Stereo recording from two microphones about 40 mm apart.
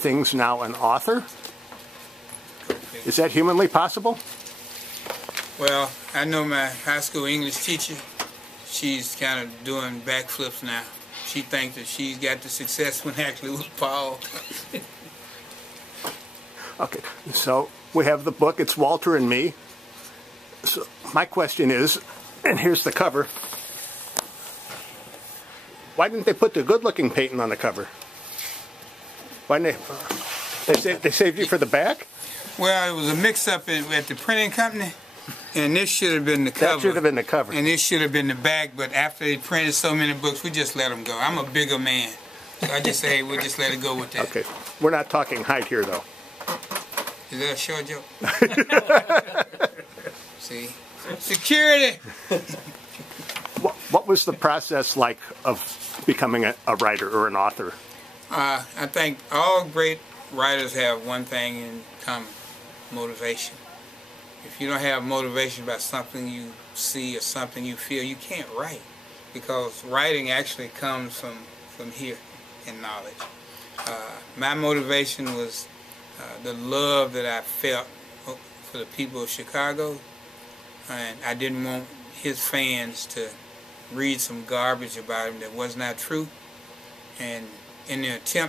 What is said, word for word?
Things now an author? Is that humanly possible? Well, I know my high school English teacher, she's kind of doing backflips now. She thinks that she's got the success when actually it was Paul. Okay, so we have the book, it's Walter and Me. So my question is, and here's the cover, why didn't they put the good-looking painting on the cover? Why didn't they, they, sa they saved you for the back? Well, it was a mix-up at the printing company, and this should have been the cover. That should have been the cover. And this should have been the back, but after they printed so many books, we just let them go. I'm a bigger man, so I just say, hey, we'll just let it go with that. Okay. We're not talking height here, though. Is that a short joke? See? Security! What, what was the process like of becoming a, a writer or an author? Uh, I think all great writers have one thing in common, motivation. If you don't have motivation about something you see or something you feel, you can't write. Because writing actually comes from, from here in knowledge. Uh, my motivation was uh, the love that I felt for the people of Chicago. And I didn't want his fans to read some garbage about him that was not true. And in the attempt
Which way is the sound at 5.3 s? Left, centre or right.
Centre.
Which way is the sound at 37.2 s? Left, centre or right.
Centre.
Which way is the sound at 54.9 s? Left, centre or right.
Right.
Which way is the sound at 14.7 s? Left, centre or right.
Left.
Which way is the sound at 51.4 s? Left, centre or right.
Centre.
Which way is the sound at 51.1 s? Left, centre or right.
Left.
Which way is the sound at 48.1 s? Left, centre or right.
Centre.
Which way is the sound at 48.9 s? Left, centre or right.
Right.